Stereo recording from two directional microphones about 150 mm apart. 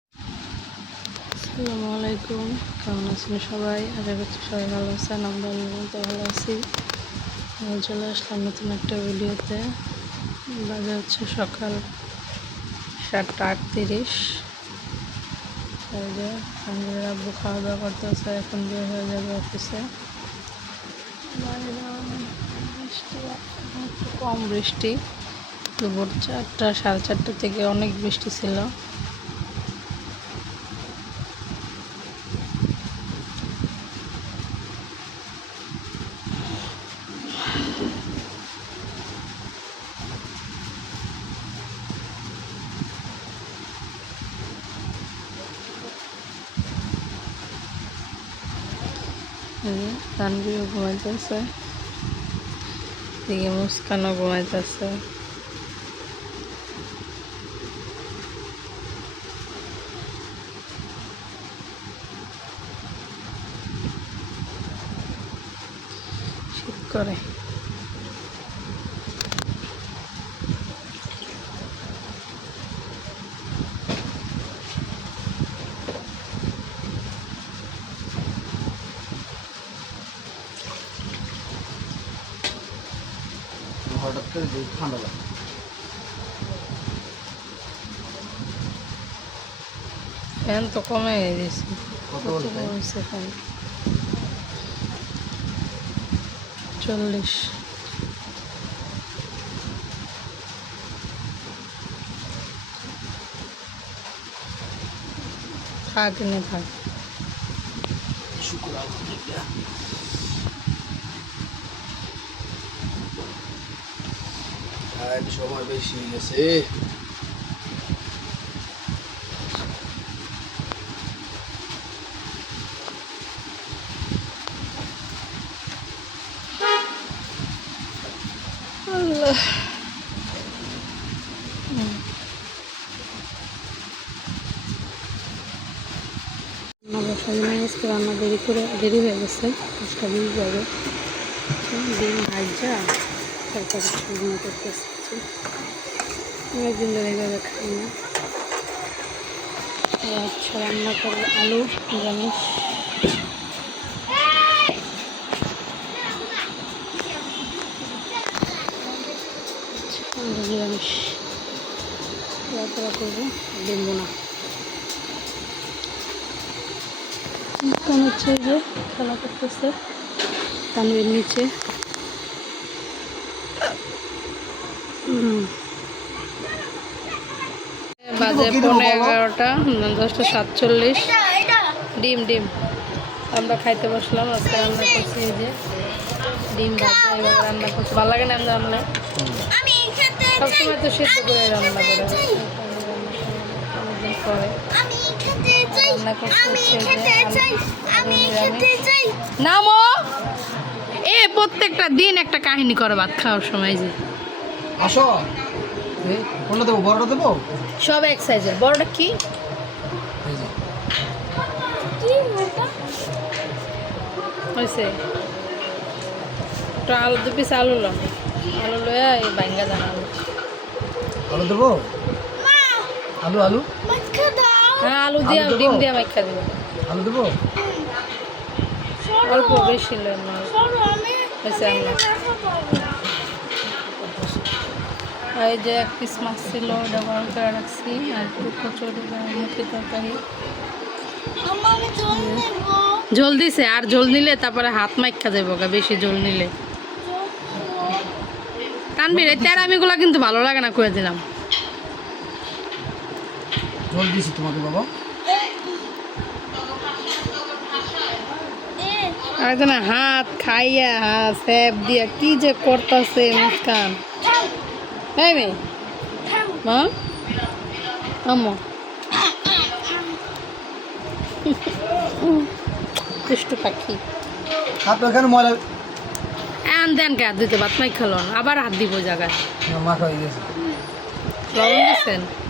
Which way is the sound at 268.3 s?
5° right (ahead or behind).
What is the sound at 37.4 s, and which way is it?
Vehicle, 10° left (ahead or behind).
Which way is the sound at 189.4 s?
90° right.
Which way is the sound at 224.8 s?
10° left (ahead or behind).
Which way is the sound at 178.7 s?
Centre (ahead or behind).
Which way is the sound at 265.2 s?
5° right (ahead or behind).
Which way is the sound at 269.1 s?
30° right (ahead or behind).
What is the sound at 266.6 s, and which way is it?
A woman's voice, 5° right (ahead or behind).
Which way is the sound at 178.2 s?
Centre (ahead or behind).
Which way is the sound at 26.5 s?
10° left (ahead or behind).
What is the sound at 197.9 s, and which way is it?
Music, 80° right.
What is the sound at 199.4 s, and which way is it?
A woman's voice, 5° left (ahead or behind).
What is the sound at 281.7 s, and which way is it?
Speech, 40° right (ahead or behind).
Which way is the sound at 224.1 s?
55° right (ahead or behind).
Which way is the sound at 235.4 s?
5° right (ahead or behind).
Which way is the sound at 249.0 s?
5° right (ahead or behind).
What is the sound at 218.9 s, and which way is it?
A woman's voice, 10° left (ahead or behind).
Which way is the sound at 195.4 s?
90° right.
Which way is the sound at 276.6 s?
5° left (ahead or behind).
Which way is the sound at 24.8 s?
Centre (ahead or behind).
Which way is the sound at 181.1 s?
90° right.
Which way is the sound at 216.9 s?
10° left (ahead or behind).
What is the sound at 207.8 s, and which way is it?
A woman's voice, 20° left (ahead or behind).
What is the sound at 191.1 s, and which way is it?
A child's voice, 90° right.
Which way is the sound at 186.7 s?
70° right (ahead or behind).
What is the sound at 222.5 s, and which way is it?
Children playing, 50° right (ahead or behind).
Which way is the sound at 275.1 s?
10° left (ahead or behind).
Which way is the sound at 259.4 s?
Centre (ahead or behind).